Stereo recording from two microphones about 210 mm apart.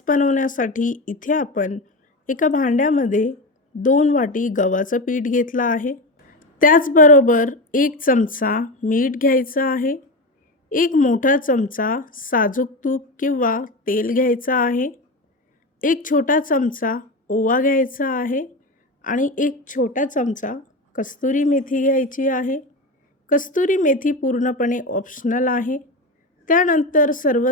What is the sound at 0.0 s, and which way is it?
Speech, 35° left (ahead or behind).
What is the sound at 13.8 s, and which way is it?
A woman's voice, 40° left (ahead or behind).